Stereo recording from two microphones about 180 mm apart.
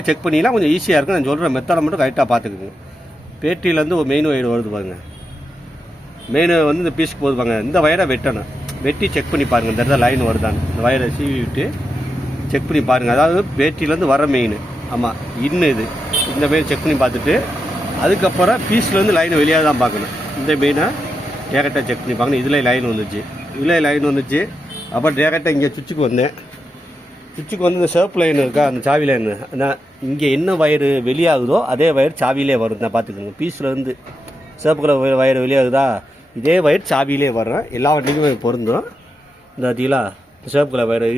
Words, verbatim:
Check பண்ணிக்கலாம், கொஞ்சம் ஈஸியாக இருக்கும். நான் சொல்கிற மெத்தடை மட்டும் கரெக்டாக பார்த்துக்குங்க. பேட்டியிலேருந்து ஒரு மெயின் ஒயர் வருது பாருங்கள். மெயின் வந்து இந்த பீஸ்க்கு போது பாருங்க. இந்த வயரை வெட்டணும், வெட்டி செக் பண்ணி பாருங்கள் இந்த இடத்துல லைன் வருதான்னு. இந்த வயரை சீவி விட்டு செக் பண்ணி பாருங்கள். அதாவது பேட்டியிலேருந்து வர மெயின், ஆமாம் இன்னும் இது இந்த மெயின் செக் பண்ணி பார்த்துட்டு அதுக்கப்புறம் பீஸ்லேருந்து லைன் வெளியாக தான் பார்க்கணும். இந்த மெயினை டேரெக்டாக செக் பண்ணி பார்க்கணும். இதில் லைன் வந்துச்சு, இதில் லைன் வந்துச்சு. அப்புறம் டேரெக்டாக இங்கே சுவிட்சுக்கு வந்தேன். சுவிட்சுக்கு வந்து இந்த சேப் லைன் இருக்கா, அந்த சாவி லைன், நான் இங்கே என்ன வயரு வெளியாகுதோ அதே வயர் சாவிலே வரும். நான் பார்த்துக்கோங்க, பீஸ்லேருந்து சேப்பு கலர் வயர் வெளியாகுதா, இதே வயர் சாவிலே வர்றேன். எல்லா வண்டிக்குமே பொருந்தும். இந்த பார்த்தீங்களா சேப்பு கலர் வயர்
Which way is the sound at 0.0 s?
Centre (ahead or behind).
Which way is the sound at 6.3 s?
Centre (ahead or behind).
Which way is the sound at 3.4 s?
Centre (ahead or behind).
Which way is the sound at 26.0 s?
40° left (ahead or behind).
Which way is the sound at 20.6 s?
Centre (ahead or behind).